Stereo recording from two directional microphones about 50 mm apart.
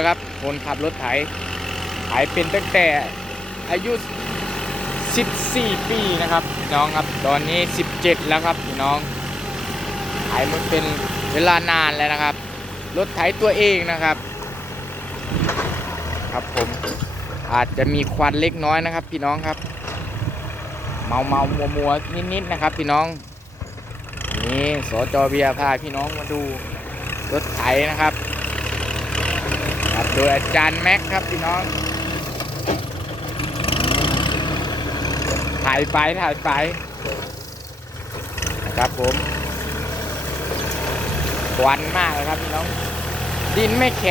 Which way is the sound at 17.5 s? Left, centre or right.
Centre.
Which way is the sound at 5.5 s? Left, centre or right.
Centre.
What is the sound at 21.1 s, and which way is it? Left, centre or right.
Speech, left.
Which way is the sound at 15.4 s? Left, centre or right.
Left.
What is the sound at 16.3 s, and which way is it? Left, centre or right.
Speech, left.